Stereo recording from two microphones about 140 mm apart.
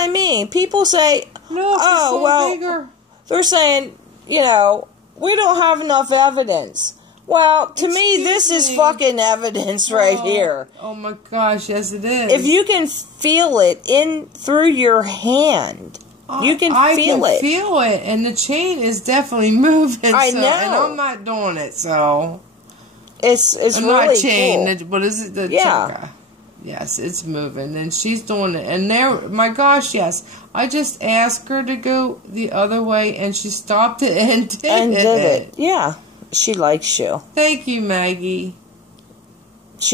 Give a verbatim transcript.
I mean, people say, no, oh, well, bigger. They're saying, you know, we don't have enough evidence. Well, to Excuse me, this me. is fucking evidence right oh, here. Oh my gosh, yes it is. If you can feel it in through your hand, oh, you can I feel can it. I can feel it, and the chain is definitely moving. I so, know. And I'm not doing it, so. It's, it's I'm really not chain, cool. What is it? The yeah. Yes, it's moving, and she's doing it. And there, my gosh, yes. I just asked her to go the other way, and she stopped it and did and it. And did it. Yeah. She likes you. Thank you, Maggie.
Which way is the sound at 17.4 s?
50° right (ahead or behind).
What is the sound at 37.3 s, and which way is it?
Speech, 55° right (ahead or behind).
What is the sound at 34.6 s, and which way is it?
Speech, 30° right (ahead or behind).